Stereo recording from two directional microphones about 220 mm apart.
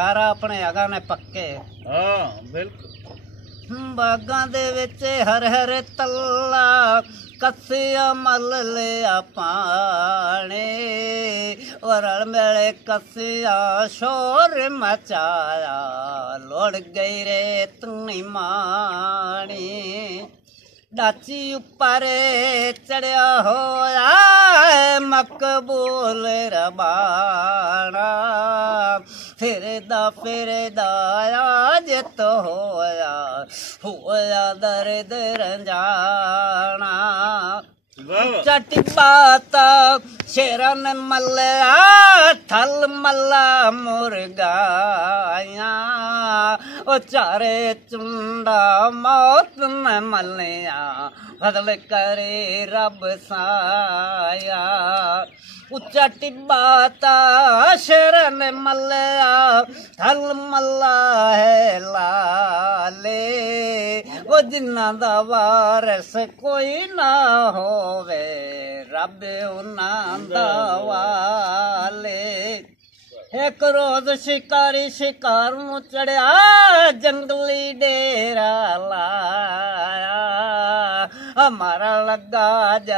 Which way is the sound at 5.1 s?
10° right (ahead or behind).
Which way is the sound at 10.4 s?
20° right (ahead or behind).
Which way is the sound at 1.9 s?
45° right (ahead or behind).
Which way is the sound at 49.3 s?
20° right (ahead or behind).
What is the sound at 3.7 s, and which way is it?
Music, 10° right (ahead or behind).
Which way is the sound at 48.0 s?
15° right (ahead or behind).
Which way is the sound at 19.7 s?
20° right (ahead or behind).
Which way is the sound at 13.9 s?
20° right (ahead or behind).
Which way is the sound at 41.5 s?
5° right (ahead or behind).